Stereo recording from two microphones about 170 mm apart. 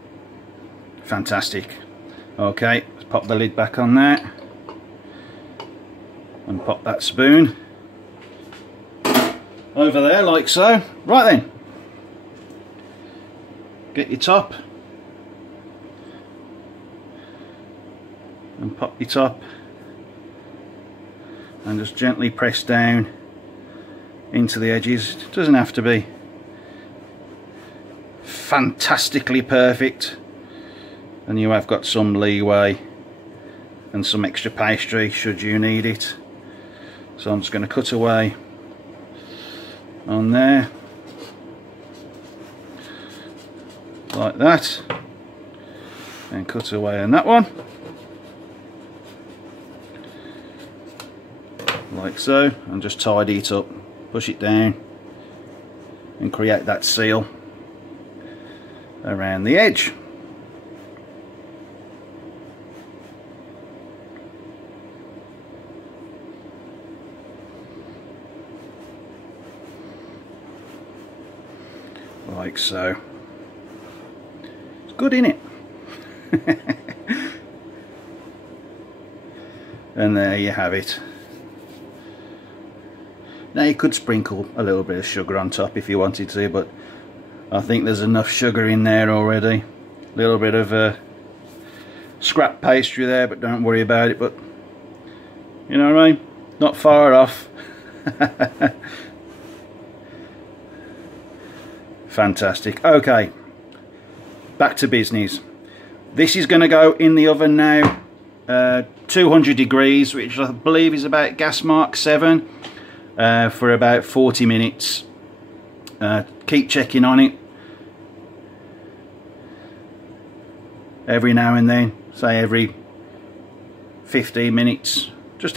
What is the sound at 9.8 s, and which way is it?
A man's voice, 35° left (ahead or behind).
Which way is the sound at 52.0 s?
25° left (ahead or behind).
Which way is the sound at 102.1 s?
15° left (ahead or behind).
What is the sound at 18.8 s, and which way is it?
Speech, 5° right (ahead or behind).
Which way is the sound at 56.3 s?
25° left (ahead or behind).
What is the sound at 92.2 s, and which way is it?
Speech, 10° right (ahead or behind).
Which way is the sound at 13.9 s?
40° right (ahead or behind).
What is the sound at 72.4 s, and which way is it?
Speech, 10° left (ahead or behind).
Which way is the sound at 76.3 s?
10° left (ahead or behind).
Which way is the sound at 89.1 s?
15° right (ahead or behind).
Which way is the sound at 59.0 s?
15° left (ahead or behind).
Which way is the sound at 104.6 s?
10° left (ahead or behind).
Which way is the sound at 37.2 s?
10° right (ahead or behind).